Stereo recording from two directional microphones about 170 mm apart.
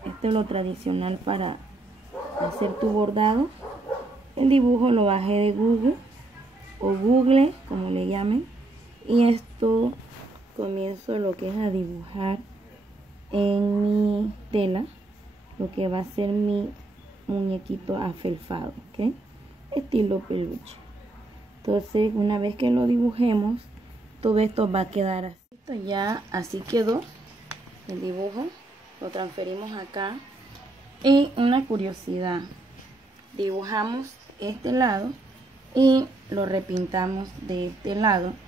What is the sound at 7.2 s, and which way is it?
A woman's voice, 35° right (ahead or behind).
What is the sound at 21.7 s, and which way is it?
A woman's voice, 30° right (ahead or behind).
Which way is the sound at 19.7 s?
30° right (ahead or behind).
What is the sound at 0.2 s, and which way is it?
Speech, 35° right (ahead or behind).